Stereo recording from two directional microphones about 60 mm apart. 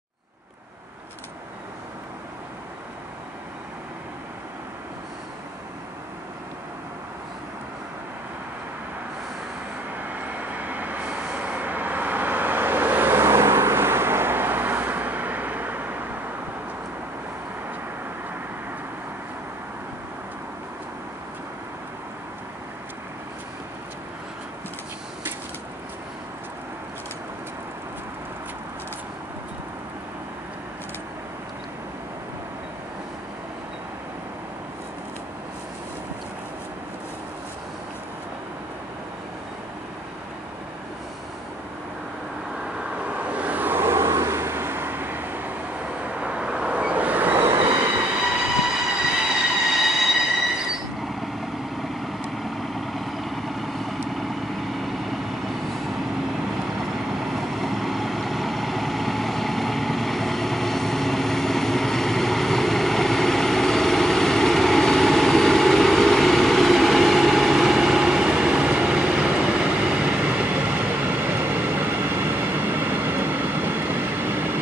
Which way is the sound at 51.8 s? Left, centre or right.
Centre.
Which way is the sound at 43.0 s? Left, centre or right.
Right.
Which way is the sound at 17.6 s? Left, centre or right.
Right.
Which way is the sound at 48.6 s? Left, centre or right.
Centre.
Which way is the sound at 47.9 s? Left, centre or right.
Right.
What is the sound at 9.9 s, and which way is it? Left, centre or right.
Vehicle, right.